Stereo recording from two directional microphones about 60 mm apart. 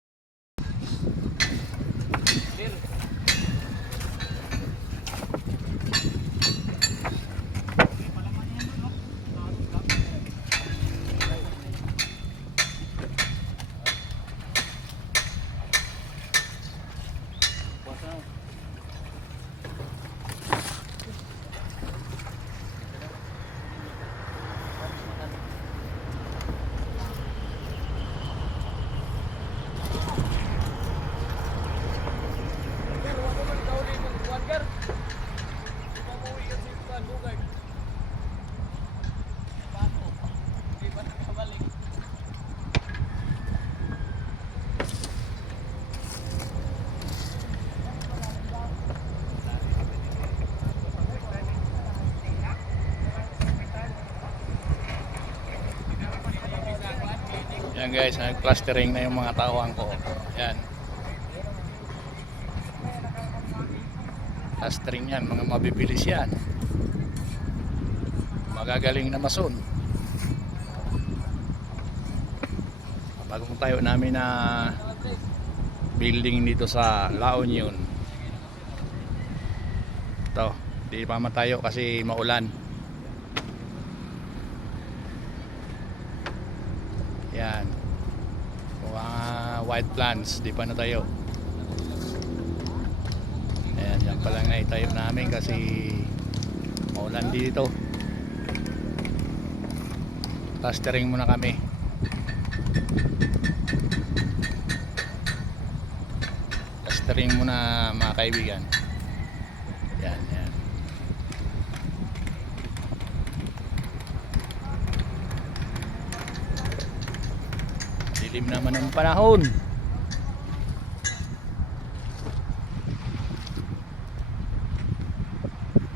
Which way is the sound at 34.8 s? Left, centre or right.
Centre.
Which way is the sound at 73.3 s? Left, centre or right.
Centre.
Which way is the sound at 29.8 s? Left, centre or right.
Right.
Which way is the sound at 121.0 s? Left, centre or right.
Left.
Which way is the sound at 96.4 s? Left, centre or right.
Left.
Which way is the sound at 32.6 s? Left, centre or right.
Right.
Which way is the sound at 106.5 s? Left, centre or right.
Centre.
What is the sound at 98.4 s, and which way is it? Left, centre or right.
Motorcycle, left.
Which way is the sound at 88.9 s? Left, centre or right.
Centre.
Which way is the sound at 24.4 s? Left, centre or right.
Right.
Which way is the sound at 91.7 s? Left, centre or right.
Left.